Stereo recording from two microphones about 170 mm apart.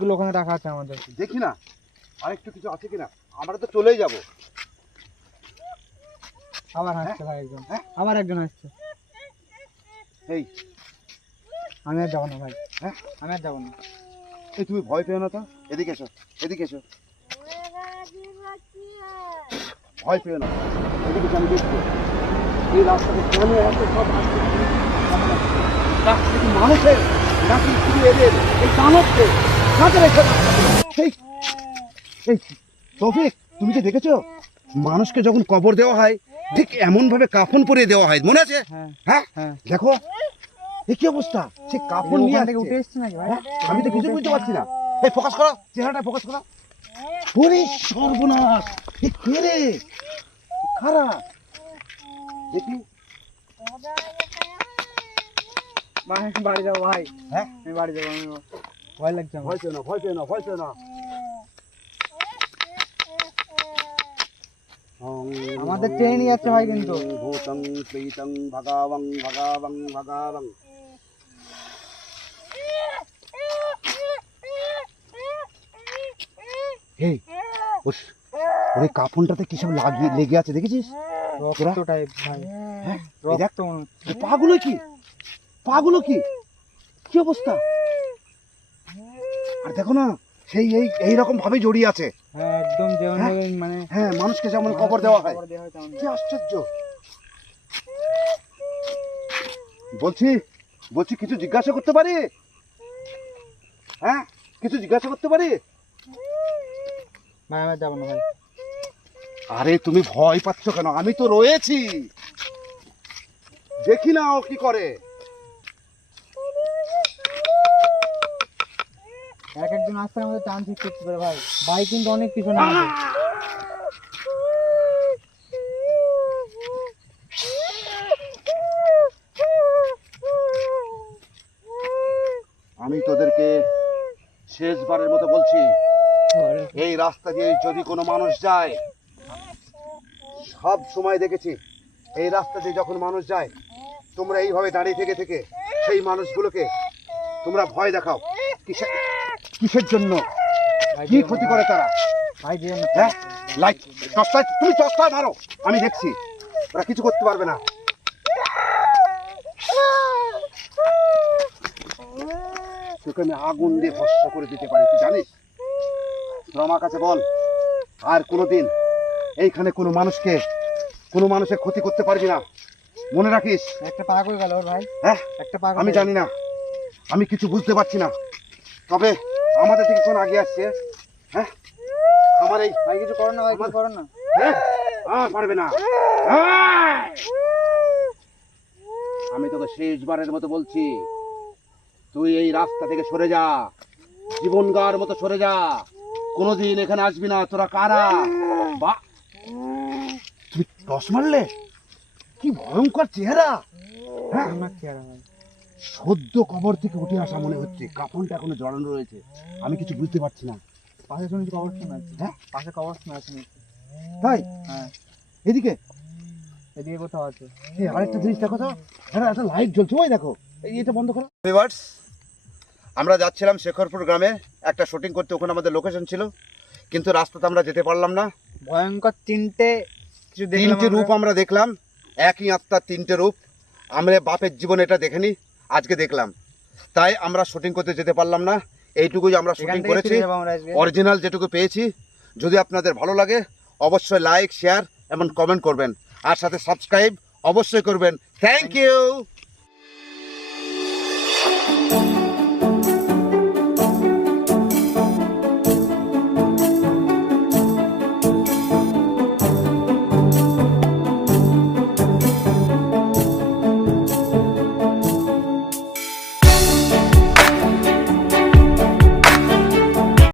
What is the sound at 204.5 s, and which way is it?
Speech, 40° right (ahead or behind).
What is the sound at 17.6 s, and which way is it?
Child singing, 10° left (ahead or behind).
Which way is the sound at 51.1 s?
15° left (ahead or behind).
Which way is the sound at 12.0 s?
25° left (ahead or behind).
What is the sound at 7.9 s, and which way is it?
Speech, 65° right (ahead or behind).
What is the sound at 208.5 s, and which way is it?
Speech, 25° right (ahead or behind).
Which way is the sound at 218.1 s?
10° right (ahead or behind).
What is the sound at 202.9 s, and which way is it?
Speech, centre (ahead or behind).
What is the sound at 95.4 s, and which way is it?
Speech, 5° left (ahead or behind).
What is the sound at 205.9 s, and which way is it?
Speech, 30° right (ahead or behind).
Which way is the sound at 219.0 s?
15° left (ahead or behind).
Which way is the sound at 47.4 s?
60° left (ahead or behind).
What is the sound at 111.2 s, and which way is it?
Speech, 25° right (ahead or behind).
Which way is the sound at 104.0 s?
Centre (ahead or behind).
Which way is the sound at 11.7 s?
10° left (ahead or behind).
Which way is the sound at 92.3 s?
40° left (ahead or behind).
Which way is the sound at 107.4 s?
50° left (ahead or behind).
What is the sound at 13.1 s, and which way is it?
Speech, 50° left (ahead or behind).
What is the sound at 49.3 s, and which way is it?
Speech, 55° left (ahead or behind).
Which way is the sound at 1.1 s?
Centre (ahead or behind).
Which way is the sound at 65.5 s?
35° left (ahead or behind).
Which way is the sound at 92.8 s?
35° left (ahead or behind).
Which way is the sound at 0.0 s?
40° right (ahead or behind).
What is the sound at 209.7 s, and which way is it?
Speech, 45° right (ahead or behind).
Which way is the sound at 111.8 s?
Centre (ahead or behind).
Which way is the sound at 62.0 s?
Centre (ahead or behind).